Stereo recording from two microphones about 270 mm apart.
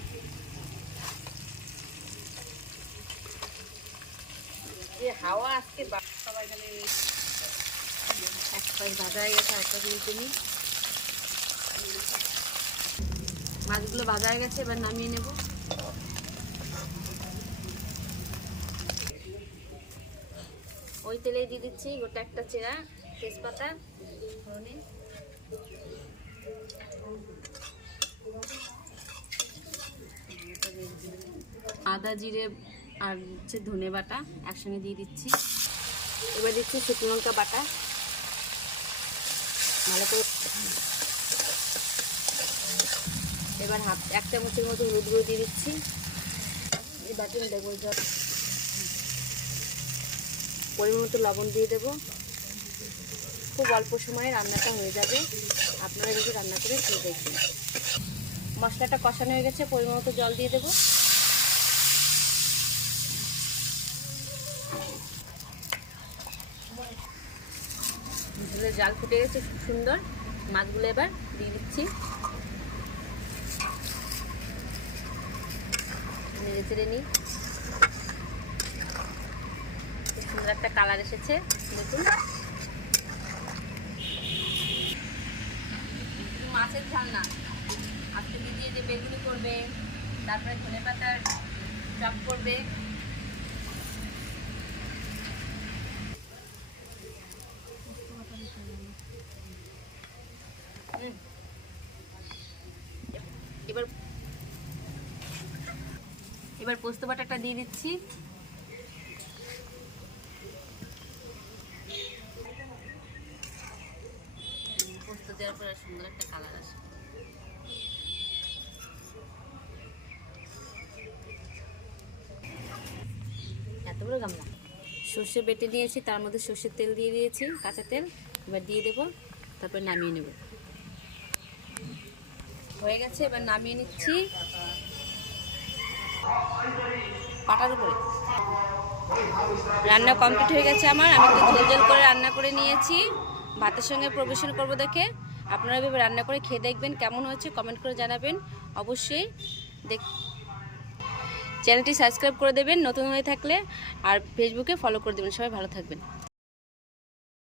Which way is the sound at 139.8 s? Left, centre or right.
Centre.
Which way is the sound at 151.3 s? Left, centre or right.
Centre.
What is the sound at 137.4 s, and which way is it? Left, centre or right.
A man's voice, centre.